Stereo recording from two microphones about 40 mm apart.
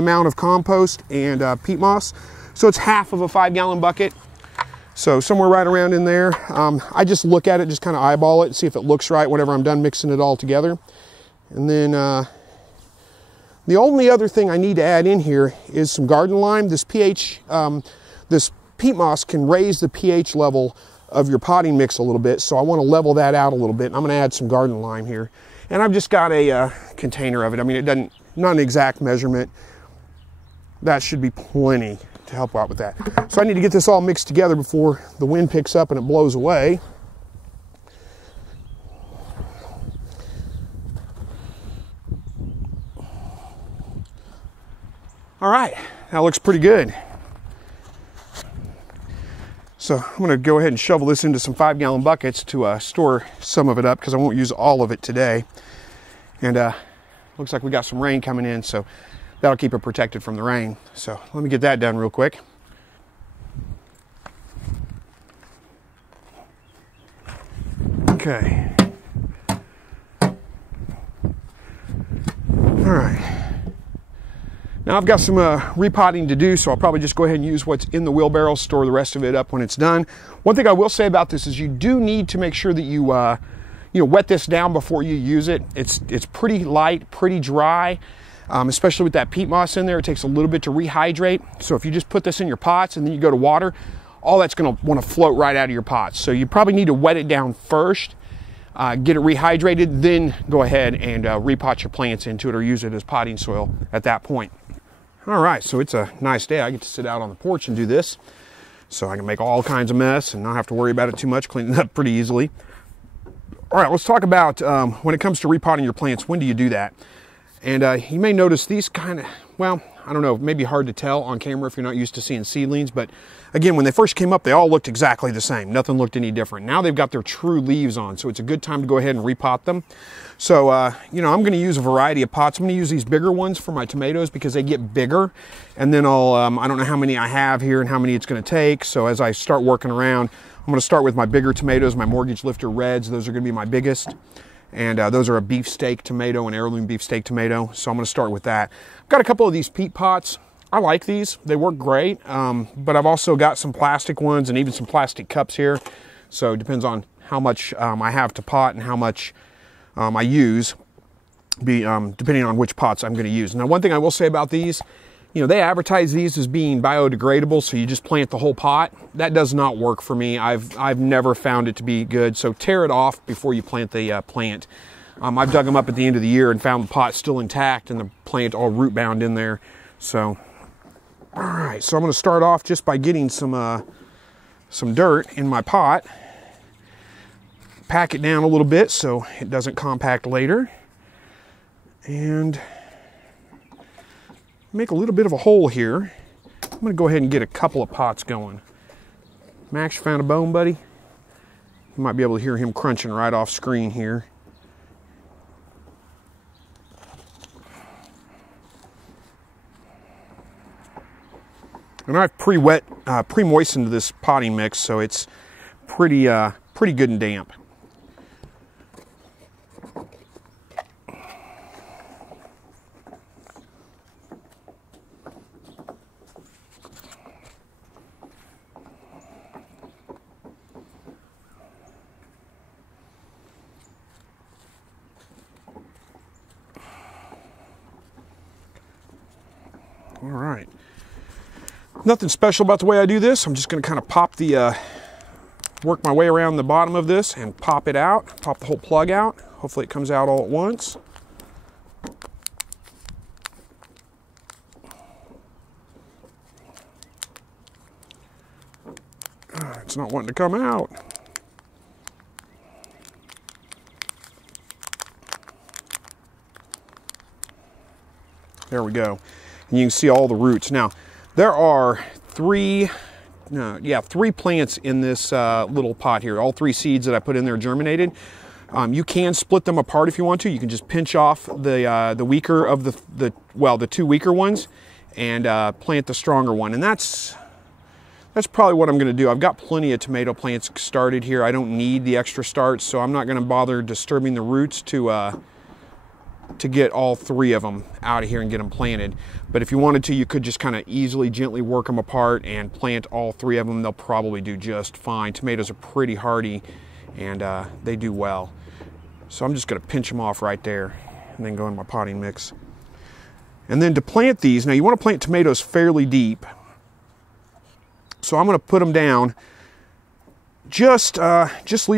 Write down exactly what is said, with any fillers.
amount of compost and uh, peat moss. So it's half of a five gallon bucket. So somewhere right around in there. Um, I just look at it, just kind of eyeball it and see if it looks right whenever I'm done mixing it all together. And then uh, the only other thing I need to add in here is some garden lime. This pH, um, this peat moss can raise the pH level of your potting mix a little bit. So I want to level that out a little bit. And I'm going to add some garden lime here. And I've just got a uh, container of it. I mean, it doesn't, not an exact measurement. That should be plenty to help out with that. So I need to get this all mixed together before the wind picks up and it blows away. All right, that looks pretty good. So I'm gonna go ahead and shovel this into some five gallon buckets to uh, store some of it up because I won't use all of it today. And uh, looks like we got some rain coming in, so that'll keep it protected from the rain. So let me get that done real quick. Okay. All right. Now I've got some uh, repotting to do, so I'll probably just go ahead and use what's in the wheelbarrow, store the rest of it up when it's done. One thing I will say about this is you do need to make sure that you uh, you know, wet this down before you use it. It's, it's pretty light, pretty dry. Um, especially with that peat moss in there, it takes a little bit to rehydrate. So if you just put this in your pots and then you go to water, all that's going to want to float right out of your pots. So you probably need to wet it down first, uh, get it rehydrated, then go ahead and uh, repot your plants into it or use it as potting soil at that point. All right, so it's a nice day. I get to sit out on the porch and do this. So I can make all kinds of mess and not have to worry about it too much, clean it up pretty easily. All right, let's talk about um, when it comes to repotting your plants, when do you do that? And uh, you may notice these kind of, well, I don't know, maybe hard to tell on camera if you're not used to seeing seedlings, but again, when they first came up, they all looked exactly the same. Nothing looked any different. Now they've got their true leaves on, so it's a good time to go ahead and repot them. So, uh, you know, I'm going to use a variety of pots. I'm going to use these bigger ones for my tomatoes because they get bigger, and then I'll, um, I don't know how many I have here and how many it's going to take, so as I start working around, I'm going to start with my bigger tomatoes, my Mortgage Lifter Reds. Those are going to be my biggest. And uh, those are a beefsteak tomato, an heirloom beefsteak tomato. So I'm going to start with that. I've got a couple of these peat pots. I like these. They work great. Um, but I've also got some plastic ones and even some plastic cups here. So it depends on how much um, I have to pot and how much um, I use. be um, depending on which pots I'm going to use. Now, one thing I will say about these, you know, they advertise these as being biodegradable, so you just plant the whole pot. That does not work for me. I've I've never found it to be good. So tear it off before you plant the uh, plant. Um, I've dug them up at the end of the year and found the pot still intact and the plant all root bound in there. So, all right. So I'm going to start off just by getting some uh, some dirt in my pot. Pack it down a little bit so it doesn't compact later. And make a little bit of a hole here. I'm going to go ahead and get a couple of pots going. Max, you found a bone, buddy? You might be able to hear him crunching right off screen here. And I've pre-wet, uh, pre-moistened this potting mix, so it's pretty, uh, pretty good and damp. All right. Nothing special about the way I do this. I'm just going to kind of pop the, uh, work my way around the bottom of this and pop it out, pop the whole plug out. Hopefully it comes out all at once. Uh, it's not wanting to come out. There we go. And you can see all the roots. Now, there are three, no, yeah, three plants in this uh, little pot here. All three seeds that I put in there germinated. Um, you can split them apart if you want to. You can just pinch off the uh, the weaker of the the well, the two weaker ones, and uh, plant the stronger one. And that's that's probably what I'm going to do. I've got plenty of tomato plants started here. I don't need the extra starts, so I'm not going to bother disturbing the roots to. Uh, to get all three of them out of here and get them planted. But if you wanted to, you could just kind of easily, gently work them apart and plant all three of them. They'll probably do just fine. Tomatoes are pretty hardy and uh, they do well. So I'm just going to pinch them off right there and then go in my potting mix. And then to plant these, now you want to plant tomatoes fairly deep. So I'm going to put them down just, uh, just leave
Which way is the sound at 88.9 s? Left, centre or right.
Centre.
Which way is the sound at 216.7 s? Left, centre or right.
Centre.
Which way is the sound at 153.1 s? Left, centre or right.
Left.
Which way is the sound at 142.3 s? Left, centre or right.
Right.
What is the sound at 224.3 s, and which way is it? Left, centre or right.
Vehicle, right.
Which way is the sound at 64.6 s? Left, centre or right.
Left.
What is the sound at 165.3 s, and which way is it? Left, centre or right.
Speech, right.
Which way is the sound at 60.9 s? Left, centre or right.
Left.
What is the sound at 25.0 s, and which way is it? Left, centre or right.
Speech, centre.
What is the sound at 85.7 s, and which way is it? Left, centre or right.
Speech, right.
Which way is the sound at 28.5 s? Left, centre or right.
Centre.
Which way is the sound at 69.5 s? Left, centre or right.
Right.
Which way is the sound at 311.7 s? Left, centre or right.
Centre.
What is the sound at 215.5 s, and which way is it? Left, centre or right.
Speech, right.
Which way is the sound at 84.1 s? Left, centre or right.
Centre.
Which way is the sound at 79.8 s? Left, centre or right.
Centre.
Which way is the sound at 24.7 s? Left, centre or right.
Centre.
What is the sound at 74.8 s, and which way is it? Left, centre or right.
Speech, right.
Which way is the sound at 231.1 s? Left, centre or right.
Right.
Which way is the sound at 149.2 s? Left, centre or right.
Right.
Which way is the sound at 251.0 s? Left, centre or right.
Centre.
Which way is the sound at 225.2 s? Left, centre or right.
Right.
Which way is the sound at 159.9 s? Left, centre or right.
Centre.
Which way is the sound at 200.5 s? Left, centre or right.
Right.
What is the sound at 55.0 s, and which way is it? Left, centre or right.
Speech, centre.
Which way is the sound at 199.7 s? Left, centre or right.
Right.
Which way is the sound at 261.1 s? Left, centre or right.
Centre.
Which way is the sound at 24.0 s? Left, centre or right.
Centre.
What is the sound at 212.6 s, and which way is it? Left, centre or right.
Speech, centre.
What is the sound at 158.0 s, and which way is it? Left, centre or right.
Speech, right.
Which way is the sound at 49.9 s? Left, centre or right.
Left.